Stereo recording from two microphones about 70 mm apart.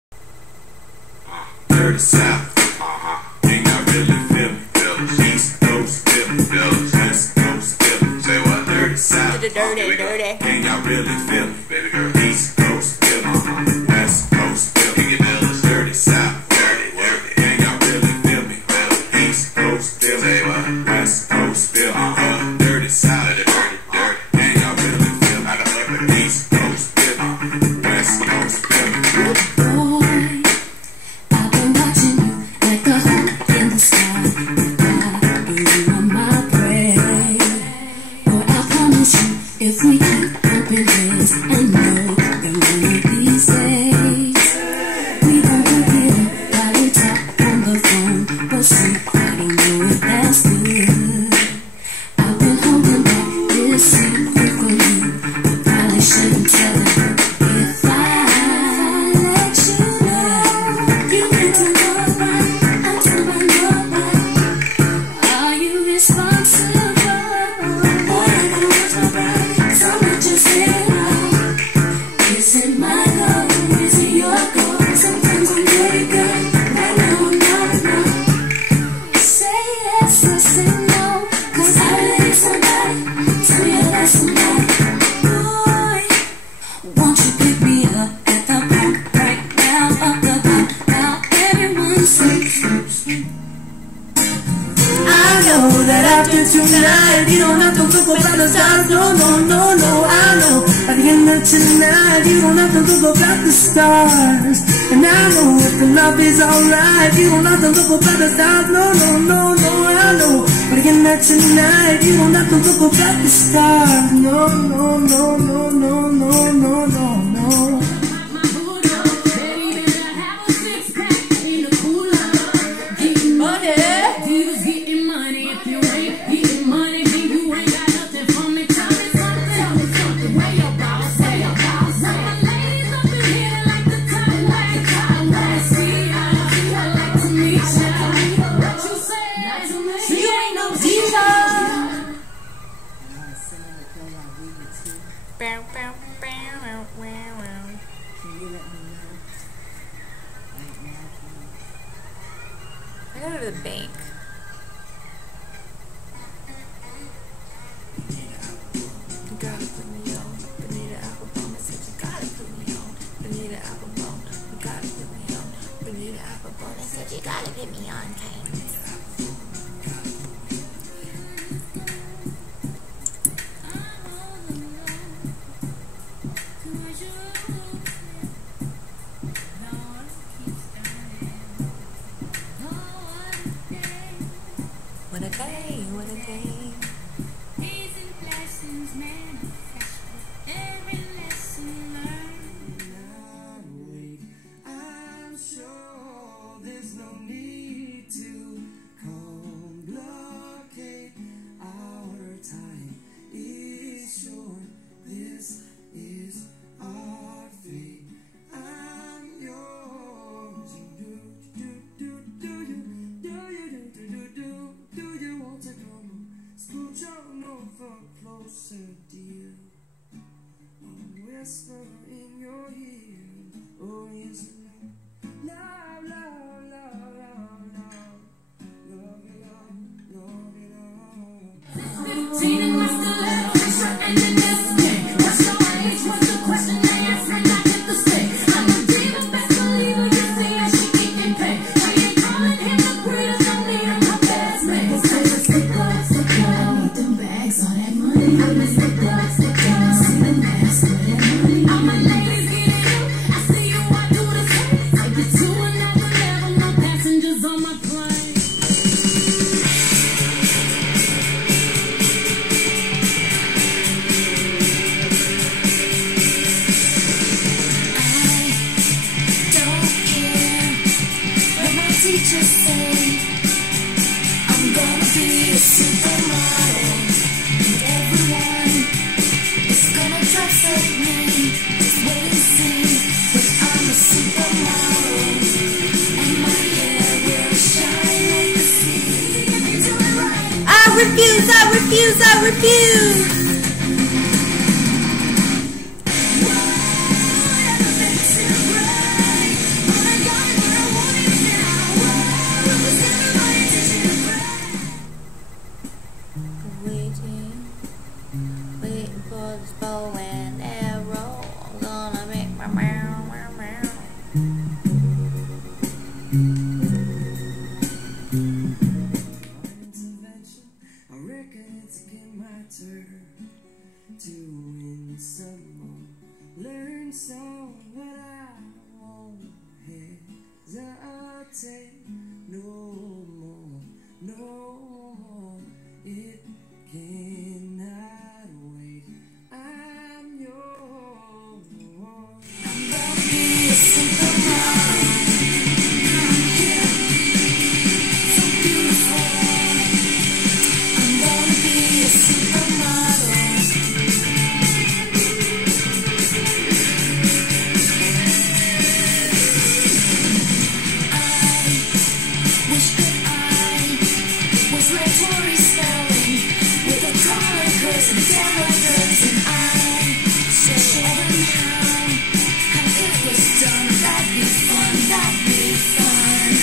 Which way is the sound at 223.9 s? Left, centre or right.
Right.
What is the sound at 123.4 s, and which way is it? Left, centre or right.
Music, centre.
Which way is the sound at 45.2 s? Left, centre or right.
Right.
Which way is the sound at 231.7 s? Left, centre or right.
Right.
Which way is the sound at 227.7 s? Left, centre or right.
Right.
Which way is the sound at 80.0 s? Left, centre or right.
Right.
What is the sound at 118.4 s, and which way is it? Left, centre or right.
Music, right.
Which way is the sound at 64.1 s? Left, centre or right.
Right.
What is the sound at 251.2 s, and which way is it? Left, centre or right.
Music, right.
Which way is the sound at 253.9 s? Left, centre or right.
Right.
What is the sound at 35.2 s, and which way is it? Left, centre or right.
Music, right.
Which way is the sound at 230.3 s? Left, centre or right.
Right.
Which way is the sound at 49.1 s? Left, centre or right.
Right.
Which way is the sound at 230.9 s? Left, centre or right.
Right.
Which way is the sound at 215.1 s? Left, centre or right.
Right.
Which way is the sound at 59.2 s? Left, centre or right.
Right.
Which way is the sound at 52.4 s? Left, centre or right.
Right.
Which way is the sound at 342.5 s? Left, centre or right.
Right.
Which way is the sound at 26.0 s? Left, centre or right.
Right.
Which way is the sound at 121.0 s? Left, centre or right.
Right.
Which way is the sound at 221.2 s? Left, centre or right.
Right.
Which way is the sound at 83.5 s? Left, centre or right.
Right.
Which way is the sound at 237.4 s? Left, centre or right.
Right.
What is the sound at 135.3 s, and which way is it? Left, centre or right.
Music, right.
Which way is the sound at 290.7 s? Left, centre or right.
Centre.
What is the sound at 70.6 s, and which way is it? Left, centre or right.
Music, right.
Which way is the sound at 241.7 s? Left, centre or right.
Right.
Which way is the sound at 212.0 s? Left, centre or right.
Right.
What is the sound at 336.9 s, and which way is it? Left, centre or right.
Music, right.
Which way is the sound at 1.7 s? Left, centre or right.
Right.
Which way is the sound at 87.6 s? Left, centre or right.
Right.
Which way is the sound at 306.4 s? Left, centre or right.
Centre.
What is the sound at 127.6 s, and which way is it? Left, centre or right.
Music, right.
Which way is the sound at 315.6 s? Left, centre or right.
Right.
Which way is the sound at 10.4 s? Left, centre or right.
Right.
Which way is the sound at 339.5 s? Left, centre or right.
Right.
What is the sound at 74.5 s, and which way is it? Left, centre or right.
Music, right.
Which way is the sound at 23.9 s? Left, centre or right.
Right.